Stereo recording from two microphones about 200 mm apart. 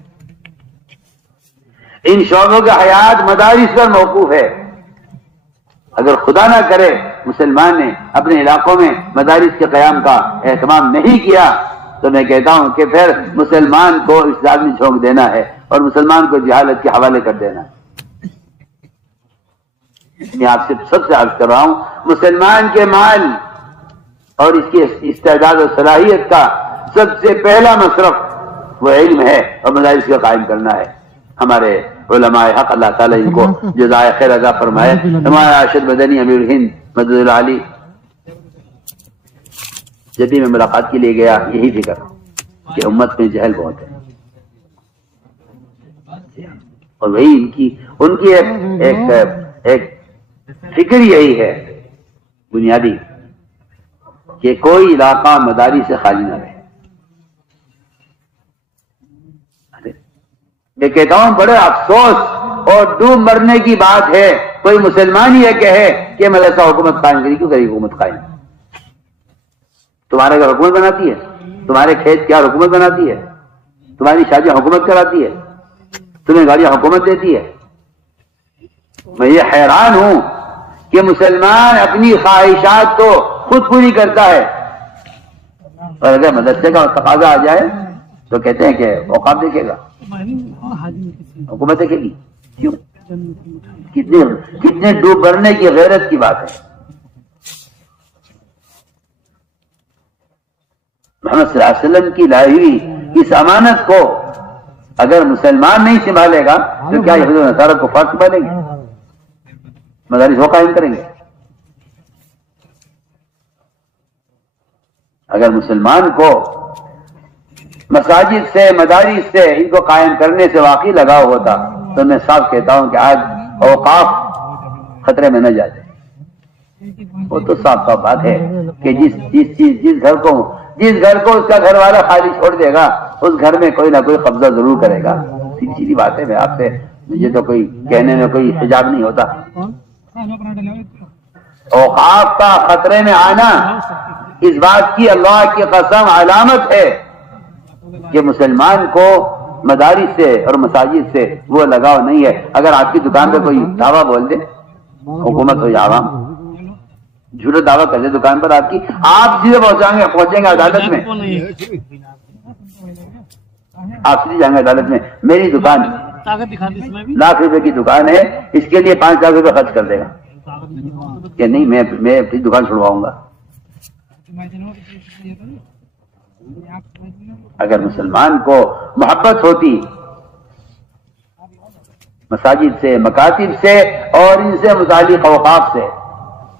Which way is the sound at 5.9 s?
20° right (ahead or behind).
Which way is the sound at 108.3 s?
5° right (ahead or behind).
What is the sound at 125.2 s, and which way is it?
A man's voice, 15° right (ahead or behind).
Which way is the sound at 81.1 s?
25° right (ahead or behind).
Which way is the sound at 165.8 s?
Centre (ahead or behind).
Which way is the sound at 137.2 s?
20° right (ahead or behind).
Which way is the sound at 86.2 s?
20° right (ahead or behind).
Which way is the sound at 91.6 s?
15° right (ahead or behind).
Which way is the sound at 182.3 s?
10° right (ahead or behind).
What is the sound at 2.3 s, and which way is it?
A man's voice, 20° right (ahead or behind).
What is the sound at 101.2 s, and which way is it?
A man's voice, 10° right (ahead or behind).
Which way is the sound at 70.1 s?
15° right (ahead or behind).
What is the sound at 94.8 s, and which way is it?
A man's voice, 15° right (ahead or behind).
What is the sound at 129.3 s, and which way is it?
A man's voice, 10° right (ahead or behind).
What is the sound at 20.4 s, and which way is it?
A man's voice, 15° right (ahead or behind).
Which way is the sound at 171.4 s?
5° right (ahead or behind).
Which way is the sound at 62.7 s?
20° right (ahead or behind).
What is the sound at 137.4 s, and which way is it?
A man's voice, 10° right (ahead or behind).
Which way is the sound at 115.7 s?
20° right (ahead or behind).